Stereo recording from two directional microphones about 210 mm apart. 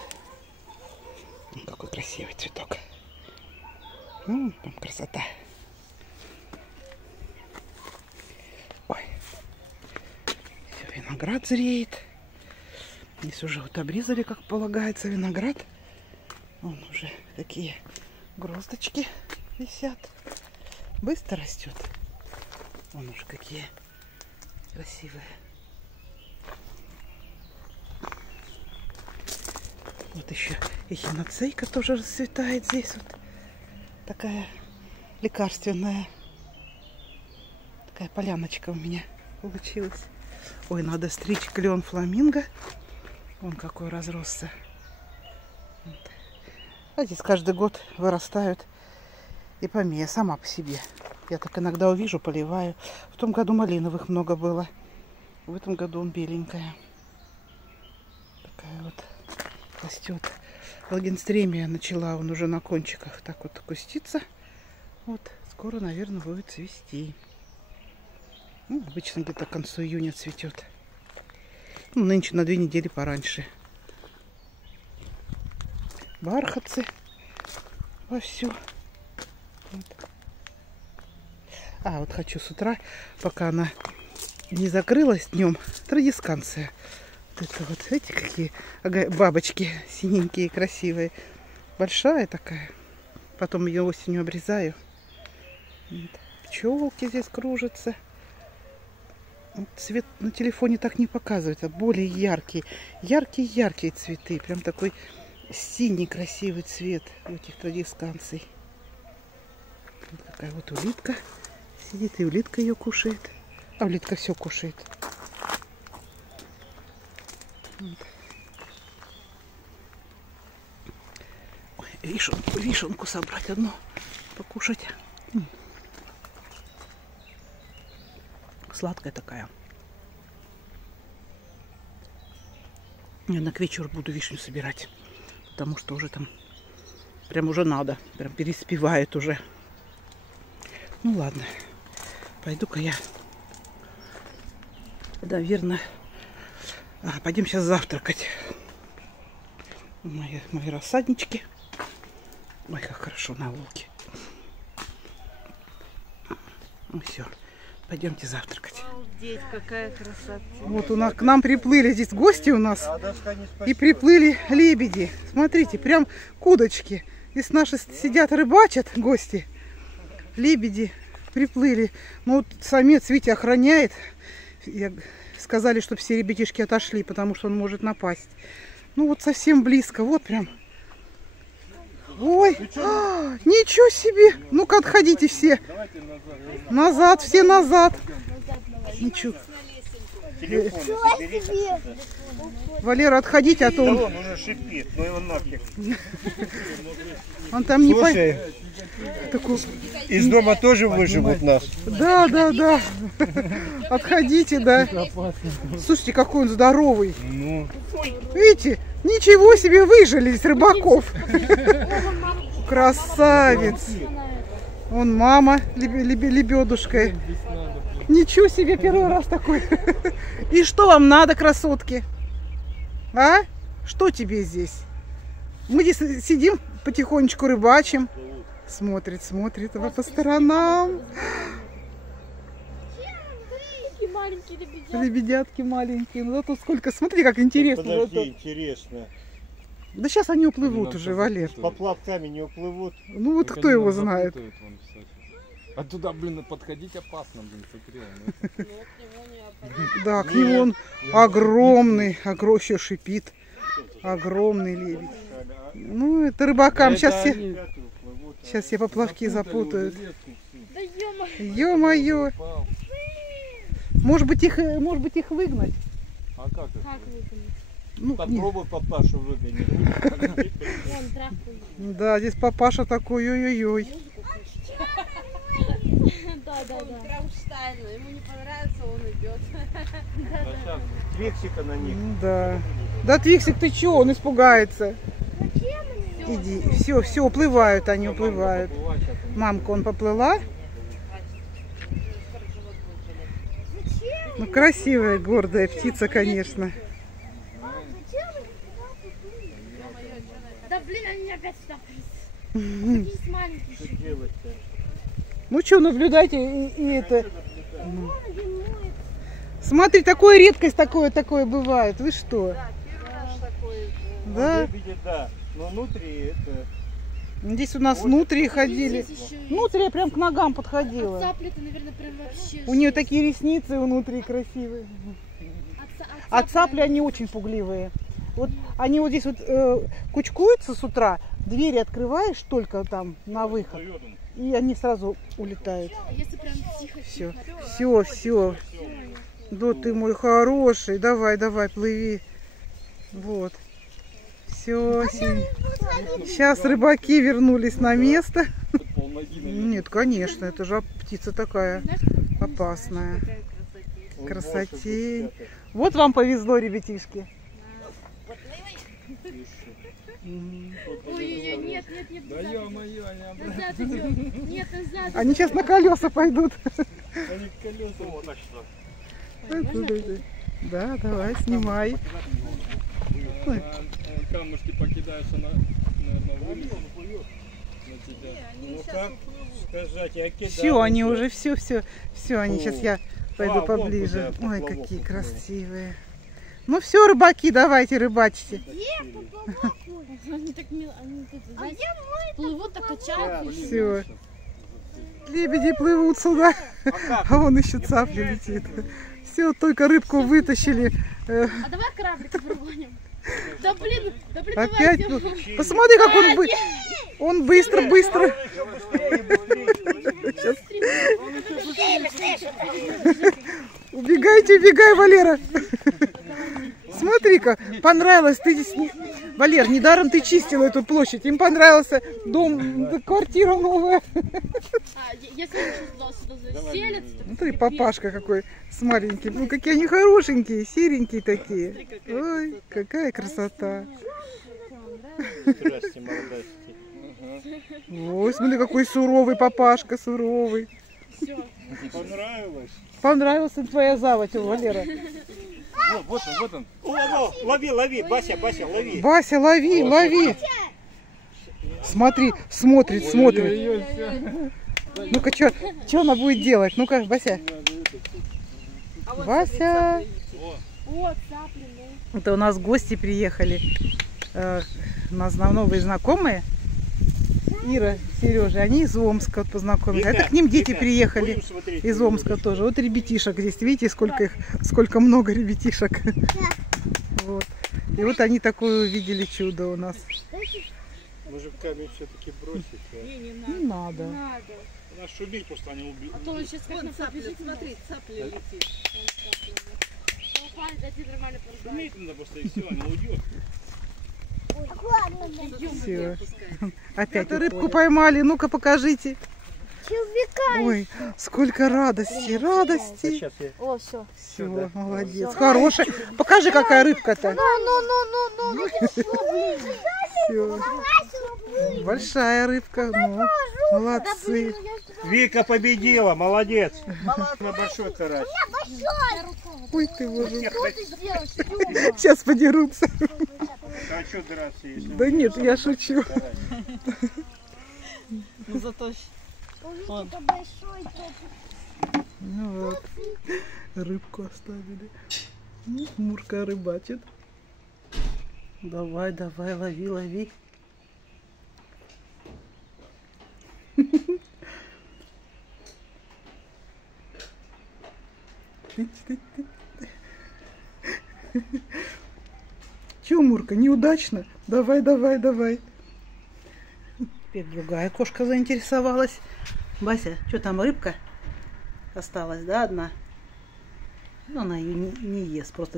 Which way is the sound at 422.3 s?
25° right (ahead or behind).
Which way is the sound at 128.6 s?
5° right (ahead or behind).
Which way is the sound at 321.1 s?
40° left (ahead or behind).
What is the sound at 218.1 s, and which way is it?
Speech, 10° right (ahead or behind).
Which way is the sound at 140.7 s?
5° right (ahead or behind).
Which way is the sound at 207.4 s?
45° right (ahead or behind).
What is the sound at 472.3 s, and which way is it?
Speech, 20° right (ahead or behind).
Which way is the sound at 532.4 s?
5° left (ahead or behind).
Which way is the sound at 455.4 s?
Centre (ahead or behind).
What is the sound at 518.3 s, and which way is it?
Speech, 10° right (ahead or behind).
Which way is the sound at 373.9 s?
40° left (ahead or behind).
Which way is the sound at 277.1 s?
20° right (ahead or behind).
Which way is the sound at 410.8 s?
5° left (ahead or behind).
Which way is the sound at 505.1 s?
15° right (ahead or behind).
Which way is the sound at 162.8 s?
15° right (ahead or behind).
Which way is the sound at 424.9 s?
55° right (ahead or behind).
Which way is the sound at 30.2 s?
5° right (ahead or behind).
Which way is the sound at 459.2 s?
5° right (ahead or behind).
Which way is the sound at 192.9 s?
5° right (ahead or behind).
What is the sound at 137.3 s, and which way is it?
Speech, centre (ahead or behind).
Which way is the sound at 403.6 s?
60° right (ahead or behind).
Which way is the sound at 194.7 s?
30° right (ahead or behind).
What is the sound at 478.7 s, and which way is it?
Speech, 50° right (ahead or behind).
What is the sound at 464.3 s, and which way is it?
Speech, 5° right (ahead or behind).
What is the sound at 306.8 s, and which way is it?
Speech, 15° right (ahead or behind).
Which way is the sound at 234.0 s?
20° left (ahead or behind).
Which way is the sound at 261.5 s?
Centre (ahead or behind).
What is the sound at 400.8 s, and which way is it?
Speech, 5° right (ahead or behind).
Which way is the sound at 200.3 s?
45° right (ahead or behind).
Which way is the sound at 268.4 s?
20° right (ahead or behind).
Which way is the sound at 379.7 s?
35° left (ahead or behind).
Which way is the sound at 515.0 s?
35° left (ahead or behind).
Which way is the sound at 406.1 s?
55° right (ahead or behind).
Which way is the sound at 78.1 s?
5° left (ahead or behind).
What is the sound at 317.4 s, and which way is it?
Speech, centre (ahead or behind).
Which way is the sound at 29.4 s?
10° left (ahead or behind).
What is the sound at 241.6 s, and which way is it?
Speech, 30° right (ahead or behind).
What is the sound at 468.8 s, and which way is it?
Speech, centre (ahead or behind).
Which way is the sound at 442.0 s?
35° right (ahead or behind).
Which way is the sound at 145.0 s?
10° left (ahead or behind).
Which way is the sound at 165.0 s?
Centre (ahead or behind).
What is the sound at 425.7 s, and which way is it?
Speech, 60° right (ahead or behind).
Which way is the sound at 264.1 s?
5° right (ahead or behind).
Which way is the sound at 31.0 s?
15° left (ahead or behind).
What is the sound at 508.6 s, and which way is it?
A child's voice, centre (ahead or behind).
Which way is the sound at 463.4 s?
50° right (ahead or behind).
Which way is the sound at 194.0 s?
20° right (ahead or behind).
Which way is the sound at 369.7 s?
35° left (ahead or behind).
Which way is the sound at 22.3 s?
15° left (ahead or behind).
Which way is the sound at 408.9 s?
5° left (ahead or behind).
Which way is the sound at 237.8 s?
20° right (ahead or behind).